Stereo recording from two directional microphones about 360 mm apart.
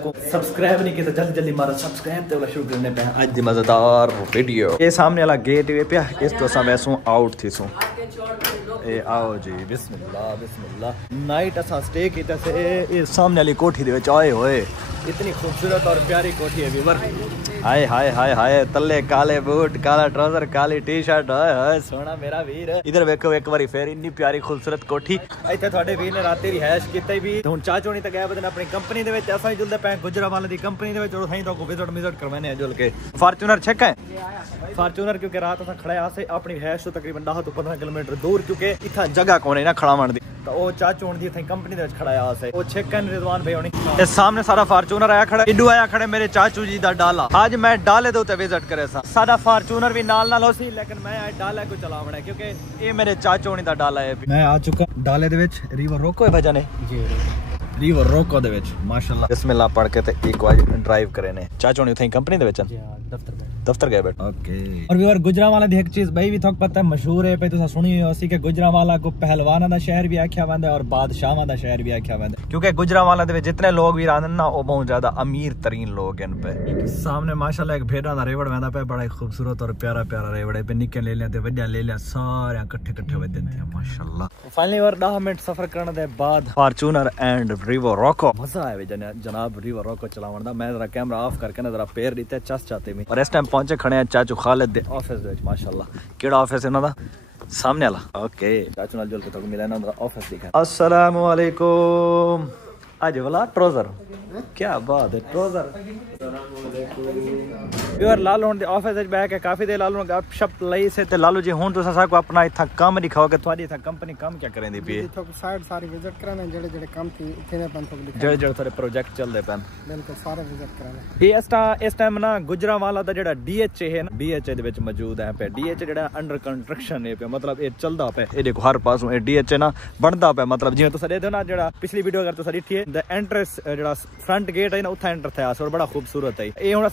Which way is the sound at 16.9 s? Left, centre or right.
Left.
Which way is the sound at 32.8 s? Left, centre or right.
Left.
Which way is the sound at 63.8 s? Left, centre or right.
Centre.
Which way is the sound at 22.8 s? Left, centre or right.
Centre.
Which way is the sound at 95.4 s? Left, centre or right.
Centre.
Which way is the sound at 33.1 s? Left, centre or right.
Centre.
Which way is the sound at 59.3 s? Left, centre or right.
Centre.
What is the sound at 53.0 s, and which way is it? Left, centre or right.
Speech, centre.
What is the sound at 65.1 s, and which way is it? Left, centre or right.
Speech, centre.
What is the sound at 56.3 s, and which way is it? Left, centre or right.
Speech, centre.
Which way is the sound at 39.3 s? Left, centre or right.
Centre.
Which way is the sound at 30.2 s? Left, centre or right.
Right.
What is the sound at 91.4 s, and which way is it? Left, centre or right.
Speech, centre.